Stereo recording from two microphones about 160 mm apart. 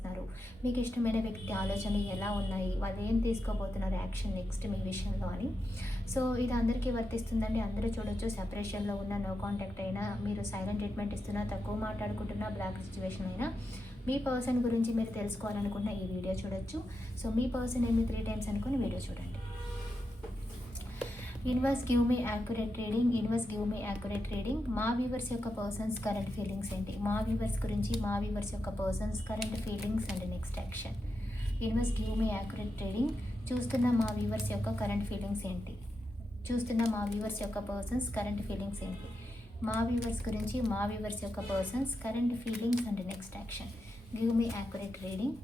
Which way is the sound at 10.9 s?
15° left (ahead or behind).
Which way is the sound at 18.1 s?
15° left (ahead or behind).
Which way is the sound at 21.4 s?
15° left (ahead or behind).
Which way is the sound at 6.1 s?
15° left (ahead or behind).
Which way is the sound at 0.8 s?
10° left (ahead or behind).